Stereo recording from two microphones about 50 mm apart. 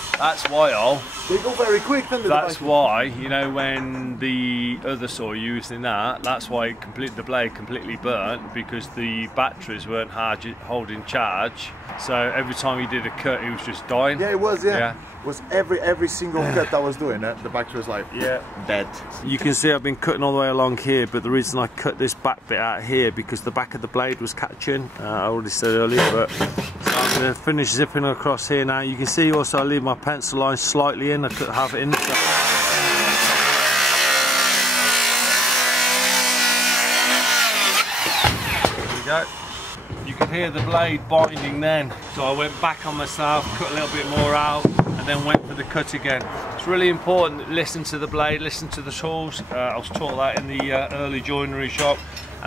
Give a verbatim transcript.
That's why, oh, they go very quick, don't they? That's why, you know, when the other saw used in that, that's why it complete, the blade completely burnt, because the batteries weren't hard, holding charge. So every time he did a cut, he was just dying. Yeah, it was, yeah. yeah. It was every every single cut I was doing, uh, the battery was like, yeah, dead. You can see I've been cutting all the way along here, but the reason I cut this back bit out here, because the back of the blade was catching. Uh, I already said earlier, but so I'm going to finish zipping across here now. You can see also I leave my pencil line slightly in. I could have it in. So there we go. You could hear the blade binding then. So I went back on myself, cut a little bit more out, and then went for the cut again. It's really important to listen to the blade, listen to the tools. Uh, I was taught that in the uh, early joinery shop.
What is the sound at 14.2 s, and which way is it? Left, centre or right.
Speech, right.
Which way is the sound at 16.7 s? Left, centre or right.
Right.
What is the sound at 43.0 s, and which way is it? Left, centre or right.
Speech, centre.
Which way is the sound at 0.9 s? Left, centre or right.
Right.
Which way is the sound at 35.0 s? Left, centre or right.
Centre.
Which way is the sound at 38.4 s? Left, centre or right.
Centre.